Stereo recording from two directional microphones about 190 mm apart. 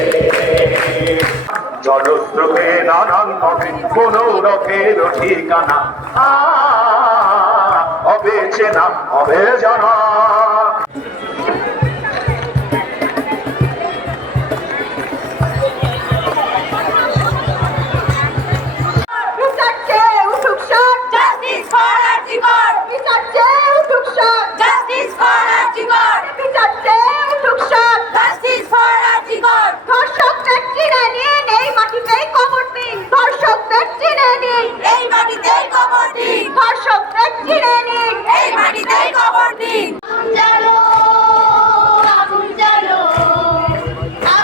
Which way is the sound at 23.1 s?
25° right (ahead or behind).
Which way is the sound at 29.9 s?
5° left (ahead or behind).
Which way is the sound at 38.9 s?
Centre (ahead or behind).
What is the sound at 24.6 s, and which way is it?
Battle cry, centre (ahead or behind).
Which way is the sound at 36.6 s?
Centre (ahead or behind).